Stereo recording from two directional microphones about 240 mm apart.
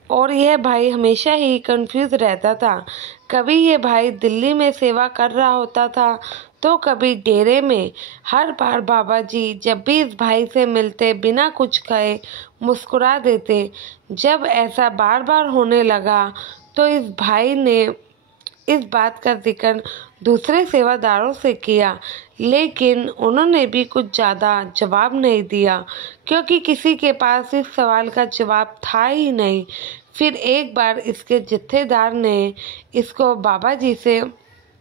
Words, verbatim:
और यह भाई हमेशा ही कंफ्यूज रहता था। कभी ये भाई दिल्ली में सेवा कर रहा होता था तो कभी डेरे में। हर बार बाबा जी जब भी इस भाई से मिलते बिना कुछ कहे मुस्कुरा देते। जब ऐसा बार बार होने लगा तो इस भाई ने इस बात का जिक्र दूसरे सेवादारों से किया, लेकिन उन्होंने भी कुछ ज़्यादा जवाब नहीं दिया क्योंकि किसी के पास इस सवाल का जवाब था ही नहीं। फिर एक बार इसके जत्थेदार ने इसको बाबा जी से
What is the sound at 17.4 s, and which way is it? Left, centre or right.
A woman's voice, right.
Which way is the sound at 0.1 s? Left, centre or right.
Right.